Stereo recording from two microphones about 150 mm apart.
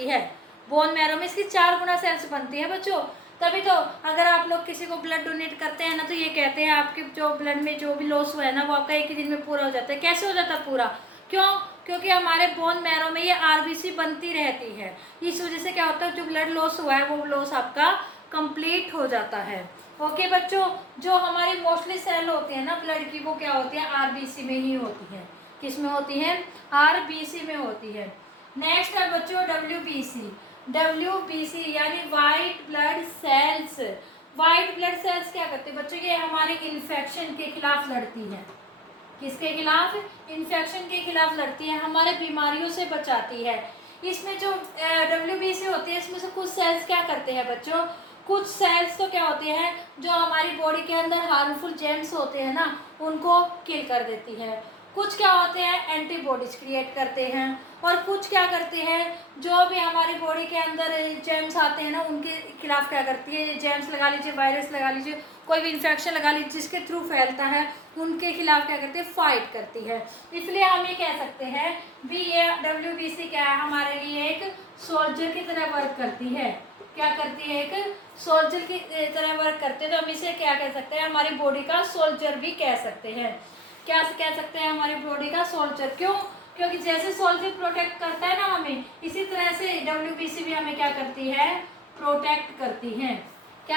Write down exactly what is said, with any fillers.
है। Bone marrow में इसकी चार गुना सेल्स बनती है बच्चों। तभी तो अगर आप लोग किसी को ब्लड डोनेट करते हैं ना तो ये कहते हैं आपके जो ब्लड में जो भी लॉस हुआ है ना वो आपका एक ही दिन में पूरा हो जाता है। कैसे हो जाता है पूरा? क्यों? क्योंकि हमारे बोन मैरो में ये आरबीसी बनती रहती है। इस वजह से क्या होता है, जो ब्लड लॉस हुआ है वो लॉस आपका कंप्लीट हो जाता है। ओके बच्चों, जो हमारी मोस्टली सेल होती है ना ब्लड की वो क्या होती है, आरबीसी में ही होती है। किस में होती है? आरबीसी में होती है। नेक्स्ट है बच्चों डब्ल्यूबीसी। डब्ल्यूबीसी यानी white blood cells. White blood cells क्या करते हैं बच्चों, ये हमारे इन्फेक्शन के खिलाफ लड़ती है। किसके खिलाफ? इन्फेक्शन के खिलाफ लड़ती है, हमारे बीमारियों से बचाती है। इसमें जो डब्ल्यूबीसी होती है इसमें से कुछ सेल्स क्या करते हैं बच्चों, कुछ सेल्स तो क्या होते हैं जो हमारी बॉडी के अंदर हार्मफुल जेम्स होते हैं ना उनको किल कर देती है। कुछ क्या होते हैं एंटीबॉडीज क्रिएट करते हैं, और कुछ क्या करते हैं जो भी हमारी बॉडी के अंदर जेम्स आते हैं ना उनके खिलाफ क्या करती है, जेम्स लगा लीजिए, वायरस लगा लीजिए, कोई भी इन्फेक्शन लगा लीजिए जिसके थ्रू फैलता है उनके खिलाफ क्या करती है, फाइट करती है। इसलिए हम ये कह सकते हैं भी ये डब्ल्यूबीसी क्या है, हमारे लिए एक सोल्जर की तरह वर्क करती है। क्या करती है? एक सोल्जर की तरह वर्क करते हैं। तो हम इसे क्या कह सकते हैं, हमारी बॉडी का सोल्जर भी कह सकते हैं। क्या कह सकते हैं, हमारी बॉडी का सोल्जर। क्यों? क्योंकि जैसे सोल्जर प्रोटेक्ट करता है ना हमें, इसी तरह से डब्ल्यूबीसी भी हमें क्या करती है, प्रोटेक्ट करती है। क्या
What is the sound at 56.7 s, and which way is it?
A woman's voice, 20° left (ahead or behind).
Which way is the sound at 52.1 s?
20° left (ahead or behind).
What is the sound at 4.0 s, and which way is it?
Speech, 15° left (ahead or behind).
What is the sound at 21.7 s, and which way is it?
A woman's voice, 25° left (ahead or behind).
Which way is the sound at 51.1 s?
30° left (ahead or behind).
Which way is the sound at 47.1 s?
35° left (ahead or behind).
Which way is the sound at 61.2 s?
20° left (ahead or behind).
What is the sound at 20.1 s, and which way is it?
Speech, 15° left (ahead or behind).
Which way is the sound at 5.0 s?
5° right (ahead or behind).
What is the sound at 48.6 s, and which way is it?
A woman's voice, 35° left (ahead or behind).